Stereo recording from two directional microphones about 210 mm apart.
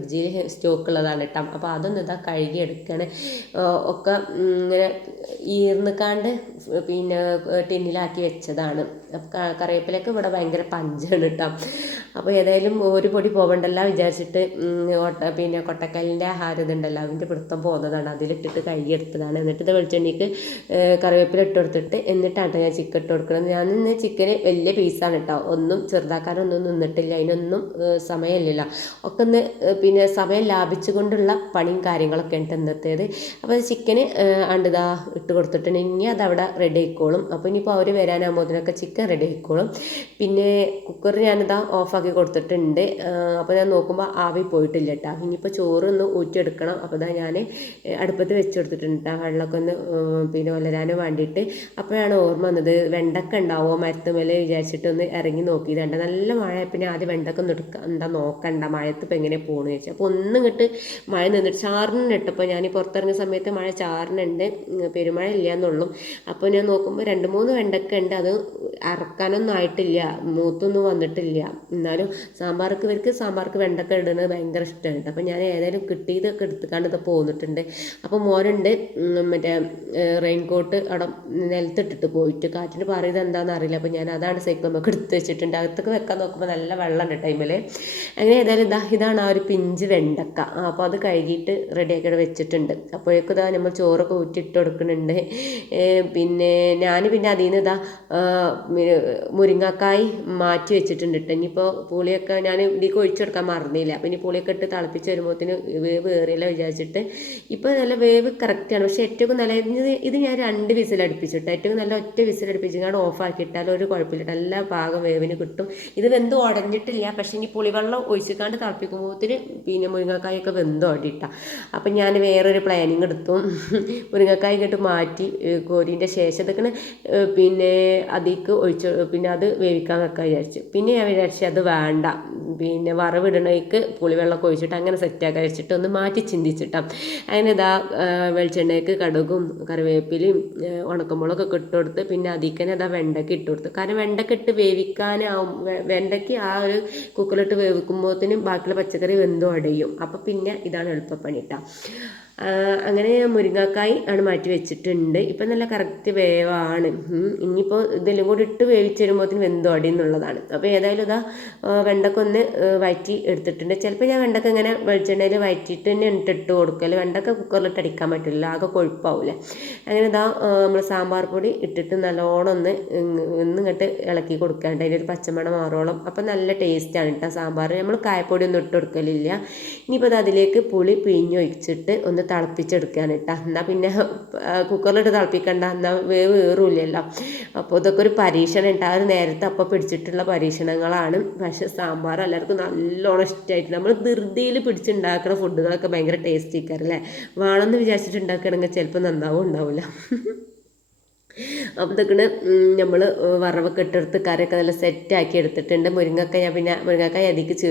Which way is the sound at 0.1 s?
15° left (ahead or behind).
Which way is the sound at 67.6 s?
35° right (ahead or behind).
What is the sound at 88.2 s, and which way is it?
A woman's voice, 10° left (ahead or behind).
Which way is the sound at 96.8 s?
15° left (ahead or behind).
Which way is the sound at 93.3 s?
15° left (ahead or behind).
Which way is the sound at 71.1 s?
5° left (ahead or behind).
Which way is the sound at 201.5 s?
10° left (ahead or behind).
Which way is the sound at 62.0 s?
40° right (ahead or behind).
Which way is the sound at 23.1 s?
15° left (ahead or behind).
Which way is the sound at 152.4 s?
5° left (ahead or behind).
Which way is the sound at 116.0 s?
15° left (ahead or behind).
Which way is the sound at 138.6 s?
Centre (ahead or behind).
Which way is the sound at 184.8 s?
10° left (ahead or behind).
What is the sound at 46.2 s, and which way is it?
Speech, 10° left (ahead or behind).